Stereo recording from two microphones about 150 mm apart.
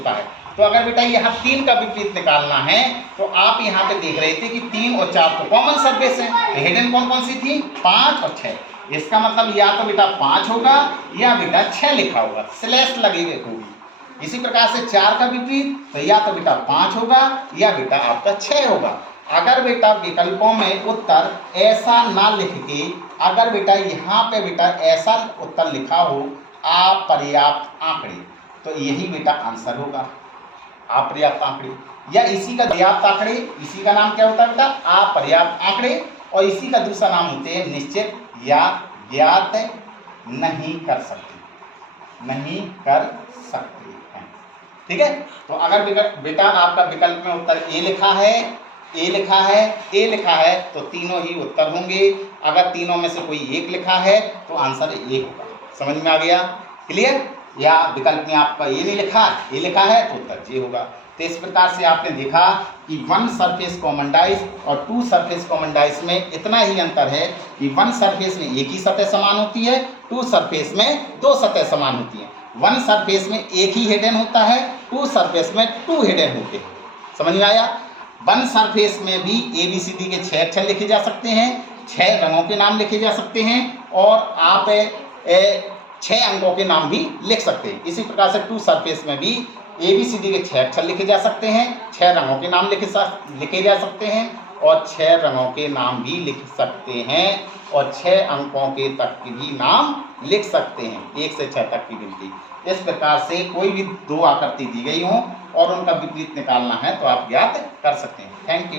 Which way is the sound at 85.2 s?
50° left (ahead or behind).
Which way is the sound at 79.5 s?
45° left (ahead or behind).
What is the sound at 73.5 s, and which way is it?
Speech, 45° left (ahead or behind).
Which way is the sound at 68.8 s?
50° left (ahead or behind).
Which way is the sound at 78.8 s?
90° left.